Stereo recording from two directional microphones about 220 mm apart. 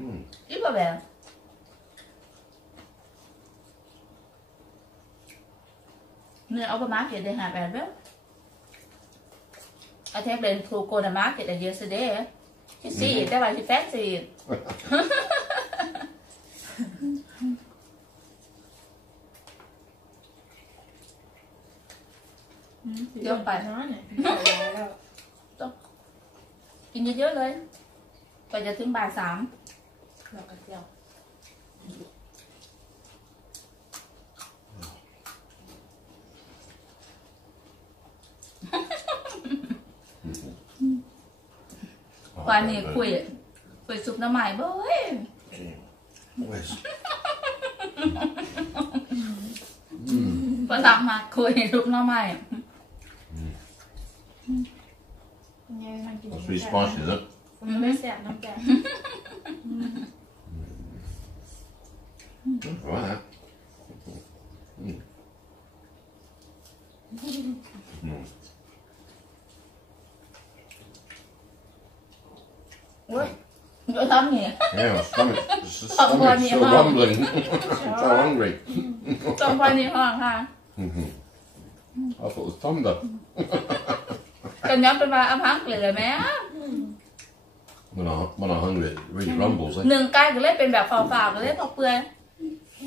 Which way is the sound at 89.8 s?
5° left (ahead or behind).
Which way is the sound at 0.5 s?
5° left (ahead or behind).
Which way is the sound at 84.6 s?
5° left (ahead or behind).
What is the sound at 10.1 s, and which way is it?
Speech, 10° left (ahead or behind).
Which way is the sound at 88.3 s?
20° left (ahead or behind).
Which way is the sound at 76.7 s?
15° left (ahead or behind).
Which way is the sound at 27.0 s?
5° left (ahead or behind).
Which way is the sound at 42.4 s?
Centre (ahead or behind).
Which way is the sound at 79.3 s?
Centre (ahead or behind).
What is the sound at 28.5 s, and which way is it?
A woman's voice, 5° left (ahead or behind).